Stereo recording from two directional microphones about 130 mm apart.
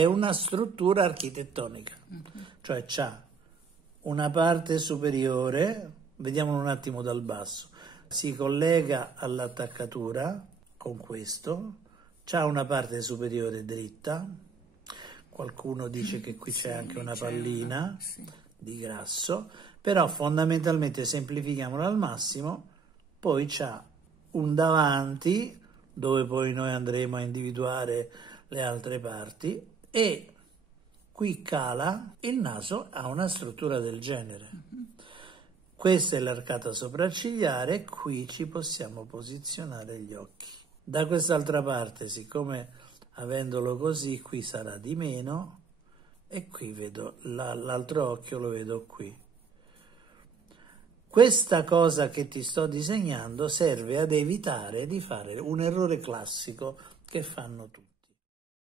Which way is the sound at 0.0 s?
40° right (ahead or behind).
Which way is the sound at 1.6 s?
40° right (ahead or behind).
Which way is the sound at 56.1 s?
35° right (ahead or behind).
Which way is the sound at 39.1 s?
35° right (ahead or behind).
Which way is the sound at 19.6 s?
35° right (ahead or behind).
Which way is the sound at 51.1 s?
40° right (ahead or behind).